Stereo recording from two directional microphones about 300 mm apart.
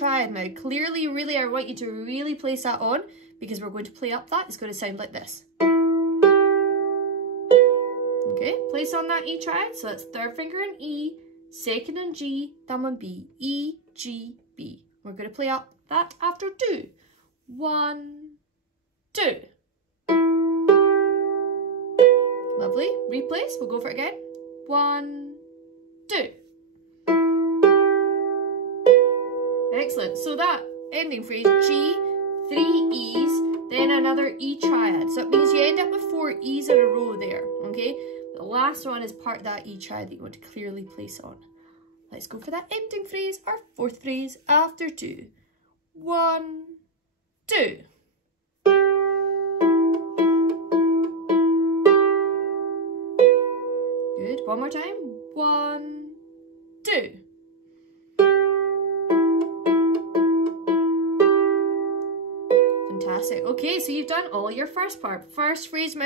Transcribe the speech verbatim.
bad. Now, clearly, really, I want you to really place that on, because we're going to play up that. It's going to sound like this. Okay, place on that E triad. So that's third finger in E, second in G, thumb on B, E, G, B. We're going to play up that after two. One, two. Lovely. Replace. We'll go for it again. One, two. Excellent. So that ending phrase, G, three E's, then another E triad. So it means you end up with four E's in a row there, okay? The last one is part of that E triad that you want to clearly place on. Let's go for that ending phrase, our fourth phrase, after two. One, two. Good. One more time. One, two. Fantastic. Okay, so you've done all your first part. First phrase,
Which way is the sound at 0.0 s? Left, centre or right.
Right.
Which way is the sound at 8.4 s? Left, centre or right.
Right.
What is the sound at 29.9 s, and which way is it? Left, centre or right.
Speech, centre.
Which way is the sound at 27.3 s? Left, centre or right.
Right.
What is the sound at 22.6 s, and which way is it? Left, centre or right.
Speech, right.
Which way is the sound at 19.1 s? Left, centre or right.
Right.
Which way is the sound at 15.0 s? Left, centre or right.
Right.